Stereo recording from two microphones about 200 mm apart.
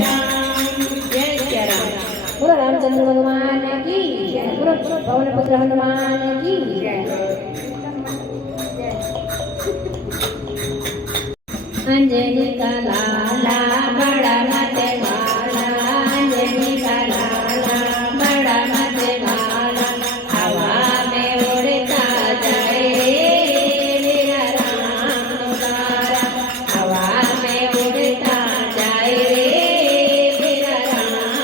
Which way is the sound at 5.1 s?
15° right (ahead or behind).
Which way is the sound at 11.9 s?
10° right (ahead or behind).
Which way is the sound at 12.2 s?
15° right (ahead or behind).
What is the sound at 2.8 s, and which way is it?
Mantra, 15° right (ahead or behind).